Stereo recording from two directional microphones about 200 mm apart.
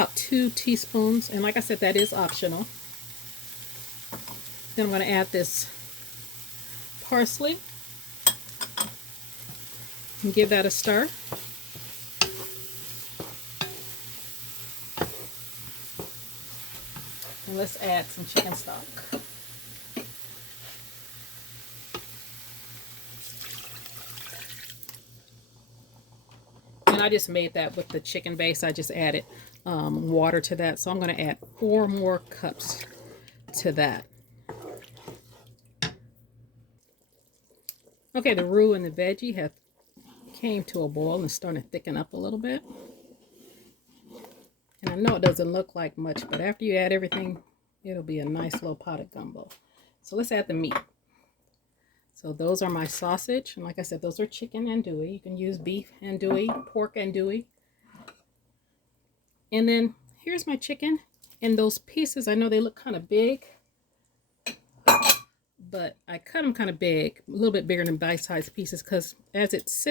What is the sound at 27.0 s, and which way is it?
Speech, 60° left (ahead or behind).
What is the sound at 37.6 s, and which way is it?
Speech, 45° left (ahead or behind).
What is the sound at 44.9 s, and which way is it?
Speech, 55° left (ahead or behind).